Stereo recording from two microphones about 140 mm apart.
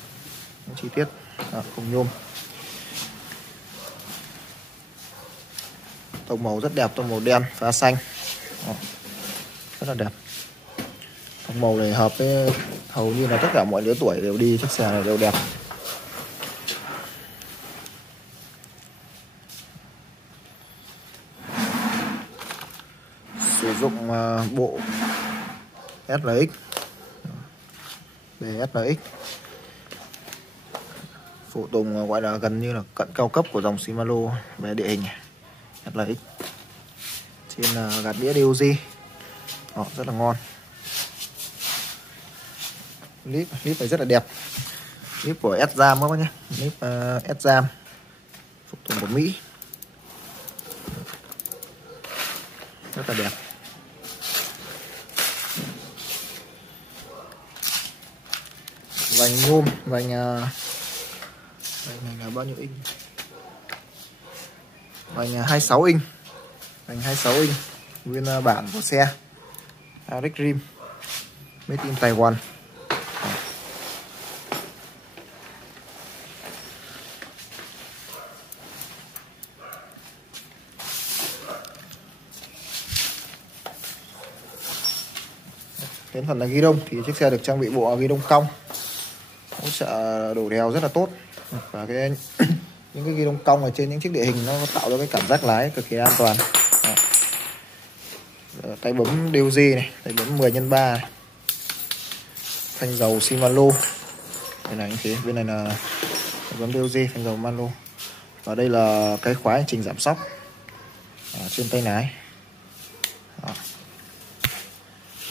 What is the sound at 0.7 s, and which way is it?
Speech, 10° right (ahead or behind).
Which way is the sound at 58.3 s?
25° left (ahead or behind).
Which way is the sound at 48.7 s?
Centre (ahead or behind).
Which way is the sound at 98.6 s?
10° left (ahead or behind).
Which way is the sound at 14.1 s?
15° right (ahead or behind).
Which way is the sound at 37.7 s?
10° right (ahead or behind).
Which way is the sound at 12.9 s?
45° left (ahead or behind).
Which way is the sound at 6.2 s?
5° right (ahead or behind).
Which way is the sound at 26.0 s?
20° right (ahead or behind).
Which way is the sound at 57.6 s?
25° left (ahead or behind).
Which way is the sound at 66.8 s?
20° left (ahead or behind).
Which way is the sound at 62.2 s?
30° right (ahead or behind).